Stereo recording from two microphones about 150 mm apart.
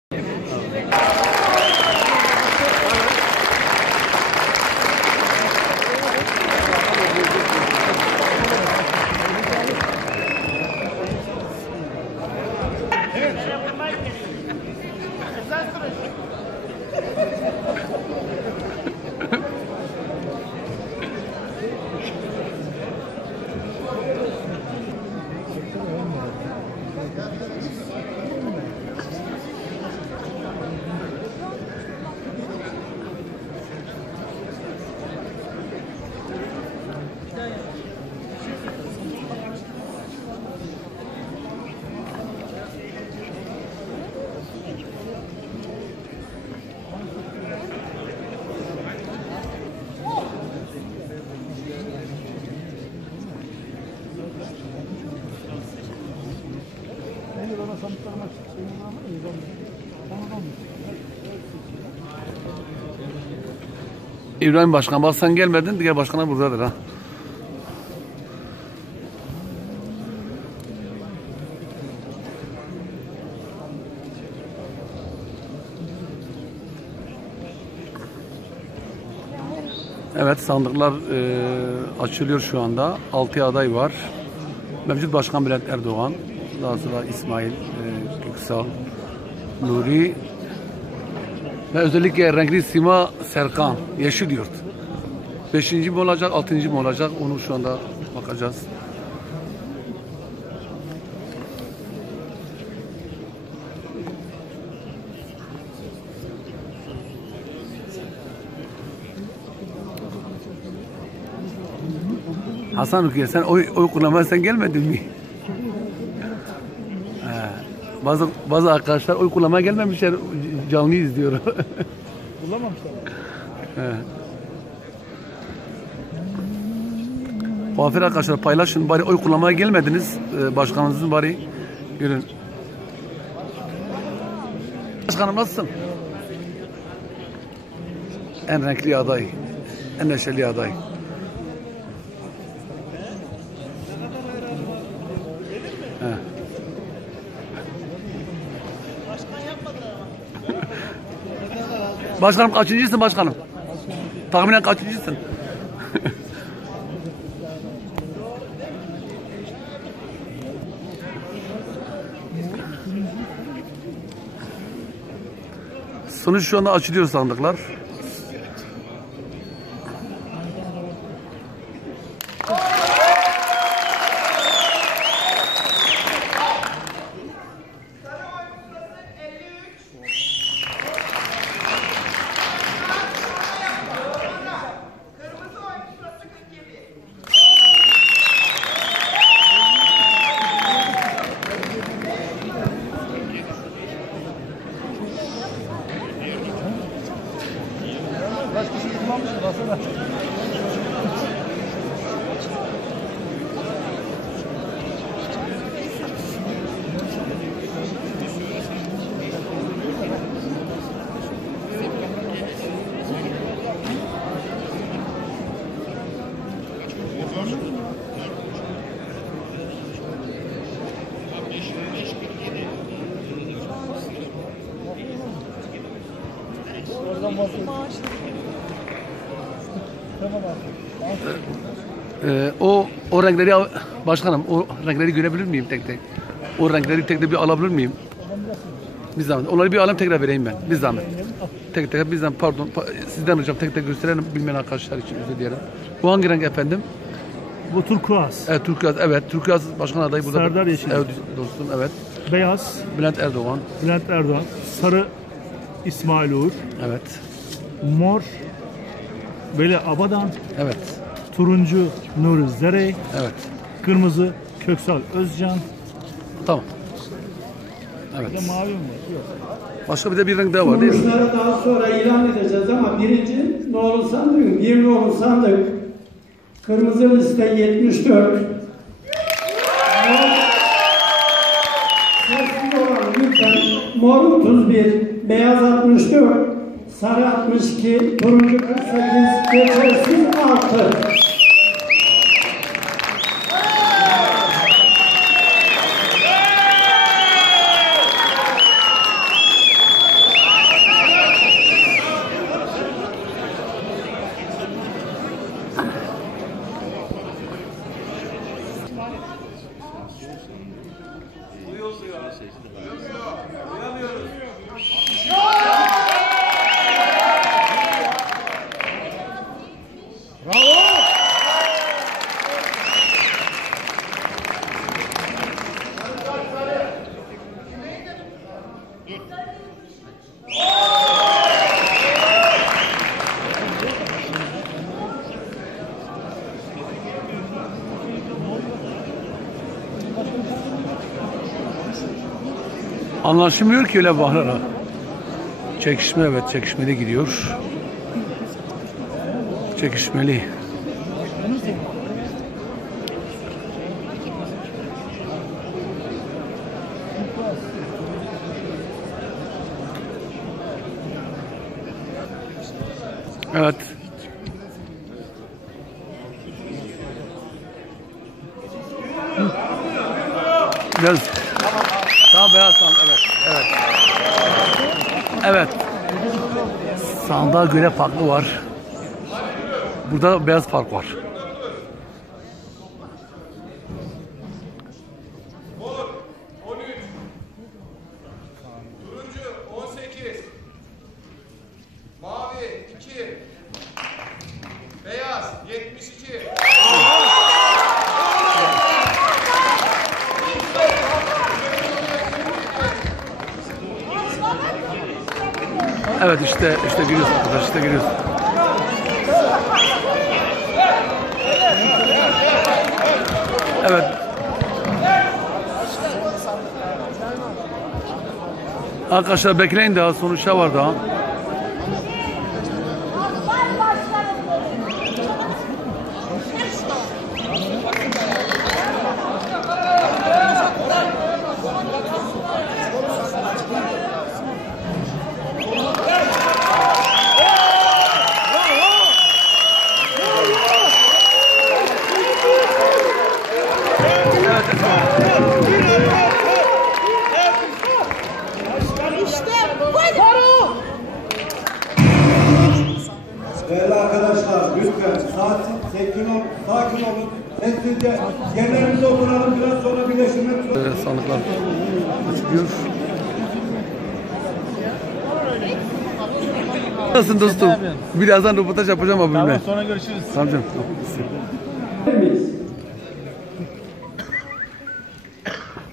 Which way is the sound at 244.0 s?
5° left (ahead or behind).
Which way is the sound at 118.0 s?
15° right (ahead or behind).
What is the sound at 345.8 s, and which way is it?
Speech, 10° right (ahead or behind).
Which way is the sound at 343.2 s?
15° right (ahead or behind).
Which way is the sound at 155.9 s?
10° right (ahead or behind).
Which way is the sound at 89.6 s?
15° right (ahead or behind).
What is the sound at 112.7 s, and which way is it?
A man's voice, 15° right (ahead or behind).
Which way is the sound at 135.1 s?
20° right (ahead or behind).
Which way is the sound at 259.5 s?
90° left.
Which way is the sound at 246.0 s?
5° left (ahead or behind).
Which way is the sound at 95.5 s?
15° right (ahead or behind).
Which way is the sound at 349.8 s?
15° right (ahead or behind).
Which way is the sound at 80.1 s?
15° right (ahead or behind).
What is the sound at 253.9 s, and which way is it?
Speech, 90° left.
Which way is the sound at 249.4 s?
Centre (ahead or behind).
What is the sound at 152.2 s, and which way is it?
A man's voice, 15° right (ahead or behind).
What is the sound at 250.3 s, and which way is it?
Speech, 90° left.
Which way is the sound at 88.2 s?
15° right (ahead or behind).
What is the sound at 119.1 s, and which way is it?
Speech, 15° left (ahead or behind).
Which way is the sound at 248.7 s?
20° left (ahead or behind).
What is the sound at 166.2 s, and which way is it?
A man's voice, 20° right (ahead or behind).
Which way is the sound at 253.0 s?
10° left (ahead or behind).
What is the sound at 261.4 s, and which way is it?
Speech, 90° left.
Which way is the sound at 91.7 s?
Centre (ahead or behind).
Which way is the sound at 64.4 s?
5° right (ahead or behind).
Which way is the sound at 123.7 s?
10° right (ahead or behind).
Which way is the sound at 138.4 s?
20° right (ahead or behind).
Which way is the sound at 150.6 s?
15° right (ahead or behind).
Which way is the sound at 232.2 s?
10° right (ahead or behind).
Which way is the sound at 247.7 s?
90° left.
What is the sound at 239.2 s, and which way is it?
A man's voice, centre (ahead or behind).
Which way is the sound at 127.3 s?
20° right (ahead or behind).